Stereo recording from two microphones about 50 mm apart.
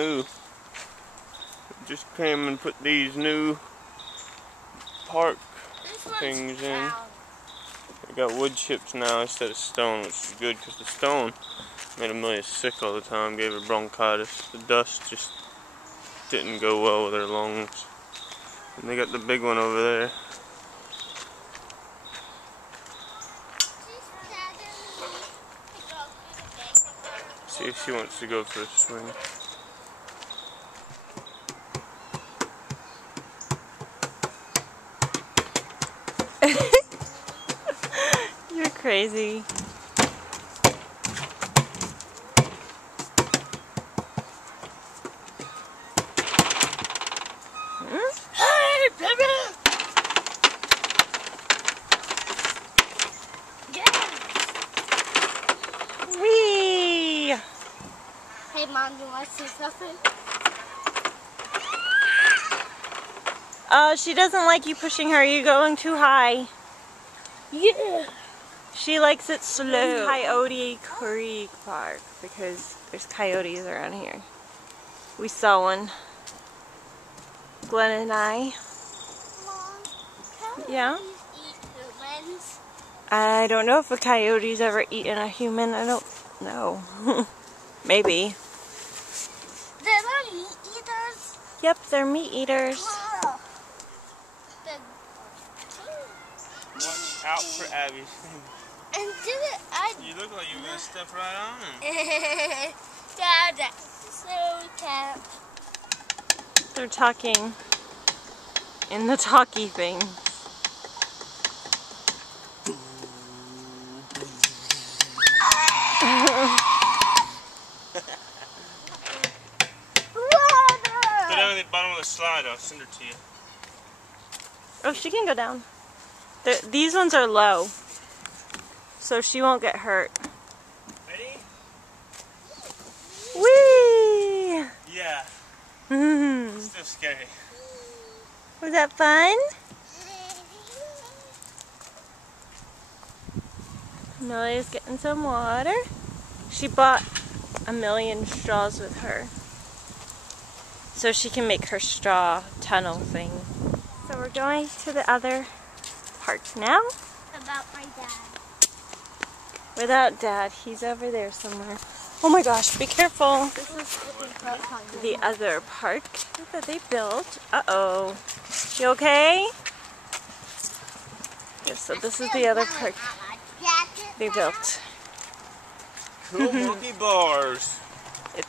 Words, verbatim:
Ooh. Just came and put these new park things in. I got wood chips now instead of stone, which is good because the stone made Amelia sick all the time, gave her bronchitis. The dust just didn't go well with her lungs. And they got the big one over there. See if she wants to go for a swing. You're crazy. Hey, baby! Yeah. Wee! Hey, Mom, do you want to see something? Uh, she doesn't like you pushing her. You're going too high. Yeah. She likes it slow. Coyote Creek Park because there's coyotes around here. We saw one. Glenn and I. Mom, yeah? Eat humans? I don't know if a coyote's ever eaten a human. I don't know. Maybe. They're not meat eaters? Yep, they're meat eaters. Wow. Watch out for Abby's finger. And do it. I. You look like you're gonna step right on him. Dad, so cat. They're talking in the talkie thing. Go down at the bottom of the slide. I'll send her to you. Oh, she can go down. They're, these ones are low, so she won't get hurt. Ready? Whee! Yeah. Mm-hmm. Still scary. Was that fun? Amelia's getting some water. She bought a million straws with her, so she can make her straw tunnel thing. So we're going to the other park now. About my dad. Without Dad, he's over there somewhere. Oh my gosh, be careful. This is the other park that they built. Uh-oh. You okay? Yes, so this is the other park they built. Cool monkey bars.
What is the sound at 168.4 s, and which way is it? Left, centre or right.
Horse, centre.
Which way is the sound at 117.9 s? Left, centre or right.
Right.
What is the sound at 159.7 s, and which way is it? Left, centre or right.
Speech, centre.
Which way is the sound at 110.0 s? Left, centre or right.
Right.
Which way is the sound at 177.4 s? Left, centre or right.
Right.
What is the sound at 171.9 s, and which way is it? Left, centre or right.
Speech, centre.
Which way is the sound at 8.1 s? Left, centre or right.
Centre.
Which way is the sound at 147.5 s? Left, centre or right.
Centre.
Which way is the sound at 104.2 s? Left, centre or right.
Right.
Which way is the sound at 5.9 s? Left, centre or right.
Right.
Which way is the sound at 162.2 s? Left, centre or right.
Right.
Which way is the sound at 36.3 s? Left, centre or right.
Centre.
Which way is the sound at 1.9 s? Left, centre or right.
Right.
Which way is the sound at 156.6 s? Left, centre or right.
Right.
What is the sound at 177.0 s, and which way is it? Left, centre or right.
Speech, right.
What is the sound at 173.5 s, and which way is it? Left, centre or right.
Child singing, left.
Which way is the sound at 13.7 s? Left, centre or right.
Left.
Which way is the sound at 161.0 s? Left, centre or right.
Right.